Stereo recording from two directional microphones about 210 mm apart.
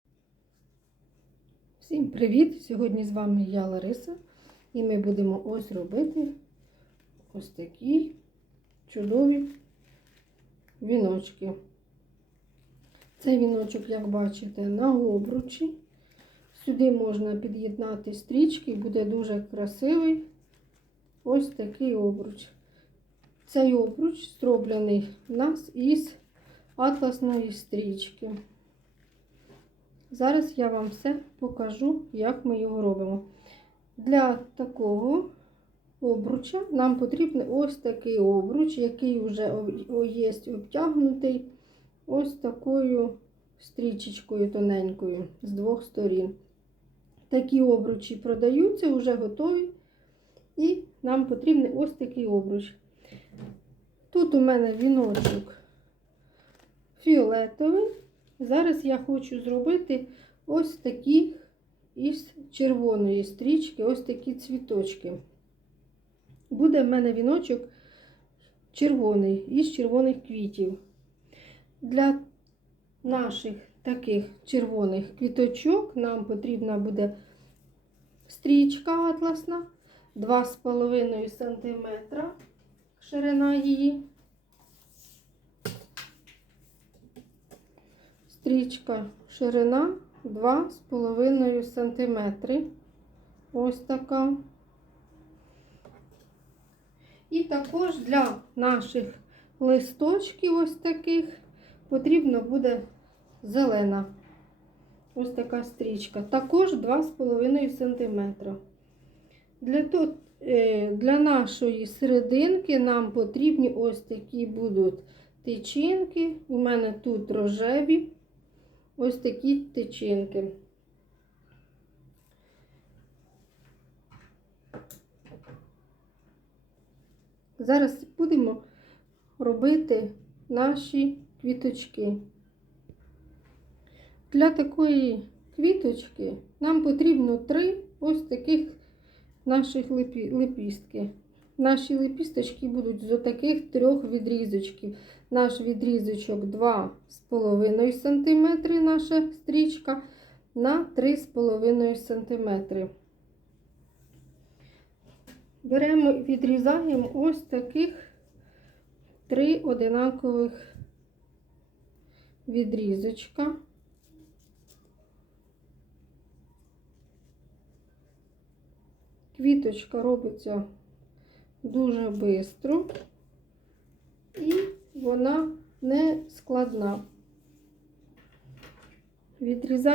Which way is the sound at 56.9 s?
20° right (ahead or behind).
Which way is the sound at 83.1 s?
30° right (ahead or behind).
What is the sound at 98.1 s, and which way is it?
Speech, 30° right (ahead or behind).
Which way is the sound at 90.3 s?
15° right (ahead or behind).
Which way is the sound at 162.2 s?
25° right (ahead or behind).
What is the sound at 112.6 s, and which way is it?
Speech, 25° right (ahead or behind).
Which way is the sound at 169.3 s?
25° right (ahead or behind).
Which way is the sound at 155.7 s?
35° right (ahead or behind).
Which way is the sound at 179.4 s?
30° right (ahead or behind).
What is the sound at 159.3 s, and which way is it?
Speech, 25° right (ahead or behind).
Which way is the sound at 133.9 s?
25° right (ahead or behind).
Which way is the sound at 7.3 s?
20° right (ahead or behind).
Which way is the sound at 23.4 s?
20° right (ahead or behind).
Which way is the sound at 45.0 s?
20° right (ahead or behind).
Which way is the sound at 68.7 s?
25° right (ahead or behind).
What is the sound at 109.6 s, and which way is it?
A woman's voice, 35° right (ahead or behind).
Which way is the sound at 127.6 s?
15° right (ahead or behind).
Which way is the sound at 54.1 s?
20° right (ahead or behind).